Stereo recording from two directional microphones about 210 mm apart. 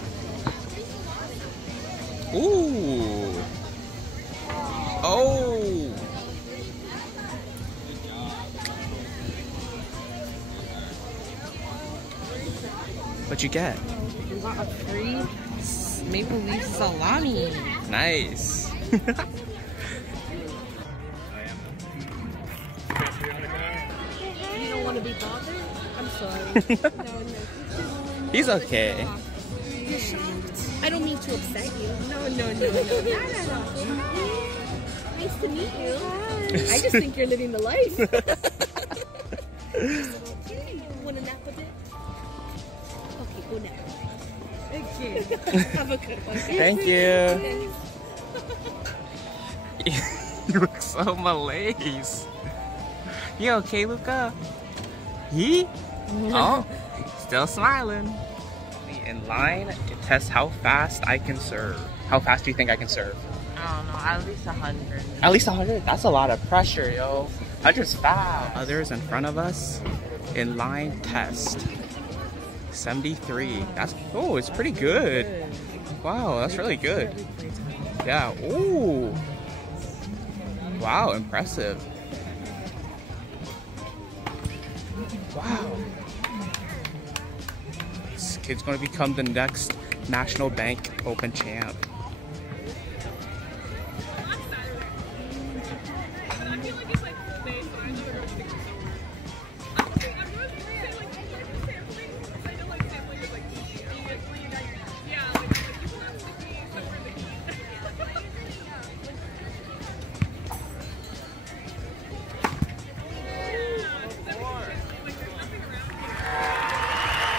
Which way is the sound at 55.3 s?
Centre (ahead or behind).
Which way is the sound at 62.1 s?
10° left (ahead or behind).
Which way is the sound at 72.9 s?
5° right (ahead or behind).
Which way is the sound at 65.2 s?
25° left (ahead or behind).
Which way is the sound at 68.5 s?
Centre (ahead or behind).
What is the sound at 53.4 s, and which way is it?
Speech, centre (ahead or behind).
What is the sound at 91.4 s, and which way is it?
Speech, 30° right (ahead or behind).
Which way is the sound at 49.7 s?
Centre (ahead or behind).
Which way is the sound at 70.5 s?
Centre (ahead or behind).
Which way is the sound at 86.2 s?
35° left (ahead or behind).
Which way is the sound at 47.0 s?
10° left (ahead or behind).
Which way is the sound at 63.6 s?
Centre (ahead or behind).